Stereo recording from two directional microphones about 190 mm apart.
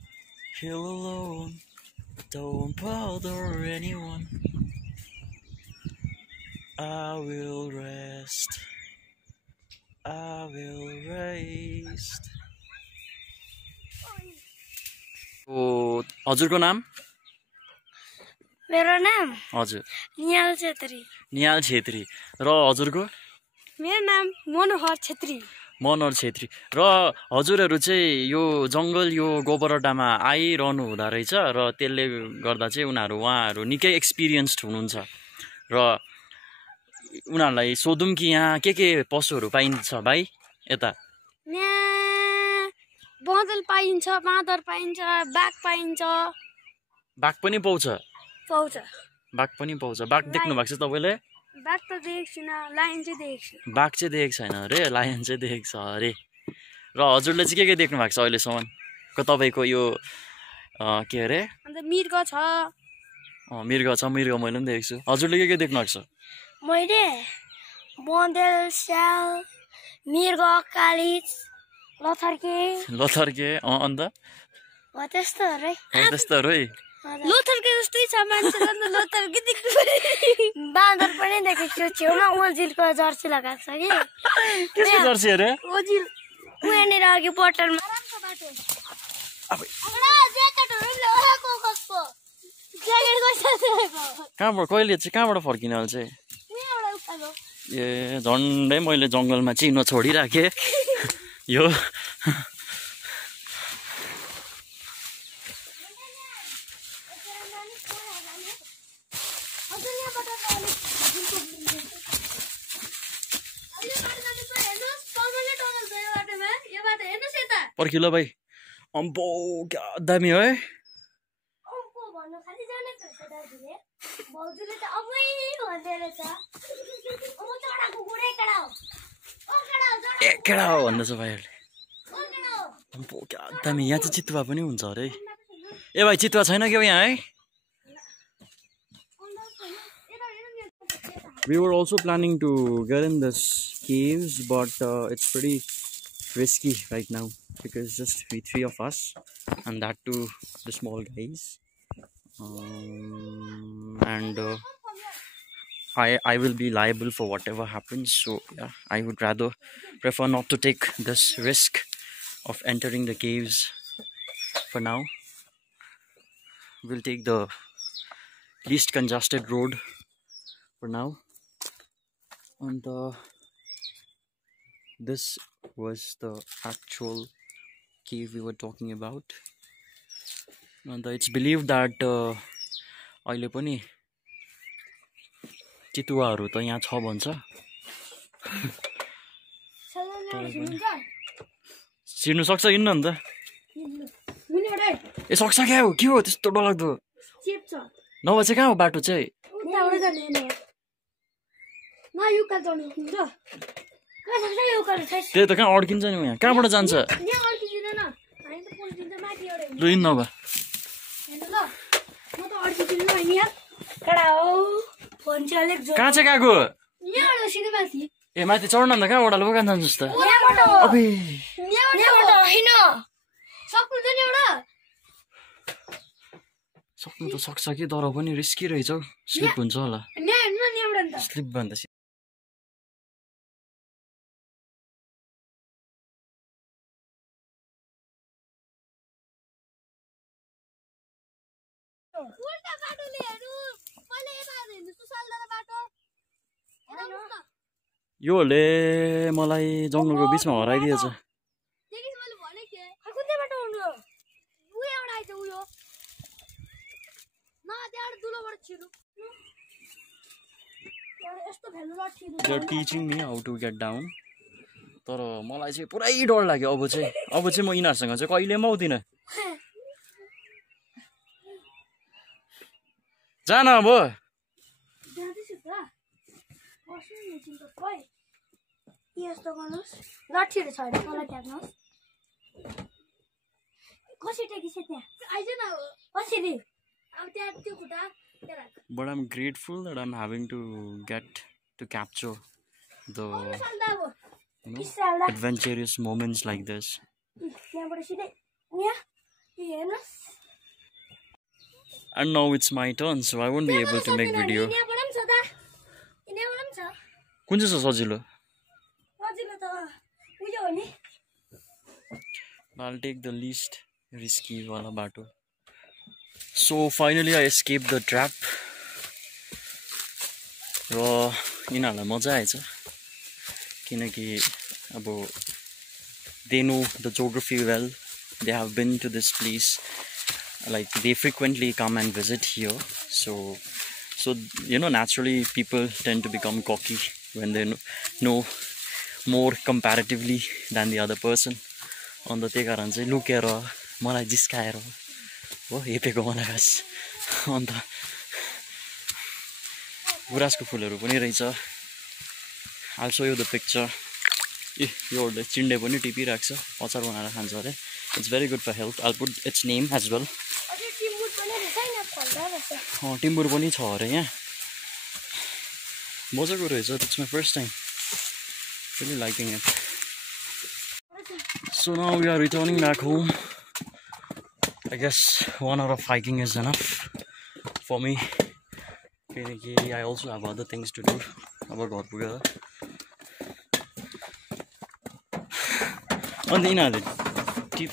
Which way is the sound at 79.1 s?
30° right (ahead or behind).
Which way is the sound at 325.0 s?
15° left (ahead or behind).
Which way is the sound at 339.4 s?
5° right (ahead or behind).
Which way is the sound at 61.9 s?
30° right (ahead or behind).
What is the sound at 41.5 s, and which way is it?
Child singing, 10° right (ahead or behind).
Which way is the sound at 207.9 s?
50° right (ahead or behind).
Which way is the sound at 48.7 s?
10° right (ahead or behind).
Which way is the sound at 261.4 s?
20° right (ahead or behind).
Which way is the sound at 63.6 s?
5° right (ahead or behind).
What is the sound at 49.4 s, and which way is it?
Speech, 10° left (ahead or behind).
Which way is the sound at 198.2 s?
Centre (ahead or behind).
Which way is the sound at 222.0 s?
60° right (ahead or behind).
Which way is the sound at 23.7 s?
10° right (ahead or behind).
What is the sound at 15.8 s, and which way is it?
Speech, 10° right (ahead or behind).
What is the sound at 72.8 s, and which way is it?
Speech, 20° right (ahead or behind).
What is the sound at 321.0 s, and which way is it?
Speech, 15° left (ahead or behind).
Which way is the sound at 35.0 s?
5° left (ahead or behind).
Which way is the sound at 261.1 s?
15° right (ahead or behind).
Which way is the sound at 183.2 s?
Centre (ahead or behind).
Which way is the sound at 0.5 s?
Centre (ahead or behind).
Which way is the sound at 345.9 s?
Centre (ahead or behind).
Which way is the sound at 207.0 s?
60° right (ahead or behind).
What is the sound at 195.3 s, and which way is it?
Speech, centre (ahead or behind).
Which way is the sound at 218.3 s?
10° right (ahead or behind).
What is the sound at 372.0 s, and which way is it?
Speech, 5° right (ahead or behind).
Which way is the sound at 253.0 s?
5° right (ahead or behind).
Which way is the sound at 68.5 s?
10° left (ahead or behind).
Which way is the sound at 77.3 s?
35° right (ahead or behind).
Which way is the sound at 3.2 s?
5° left (ahead or behind).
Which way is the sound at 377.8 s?
Centre (ahead or behind).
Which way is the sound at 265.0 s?
10° left (ahead or behind).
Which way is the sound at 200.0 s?
40° right (ahead or behind).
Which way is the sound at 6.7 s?
Centre (ahead or behind).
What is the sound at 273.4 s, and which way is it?
A man's voice, 5° left (ahead or behind).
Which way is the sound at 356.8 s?
20° left (ahead or behind).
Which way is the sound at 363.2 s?
5° left (ahead or behind).